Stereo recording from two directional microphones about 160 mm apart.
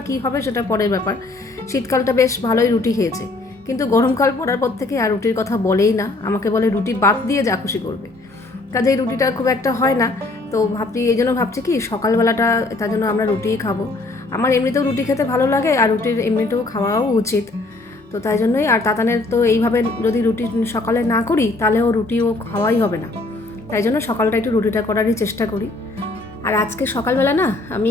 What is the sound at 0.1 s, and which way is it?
A woman's voice, 20° left (ahead or behind).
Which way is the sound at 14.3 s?
15° left (ahead or behind).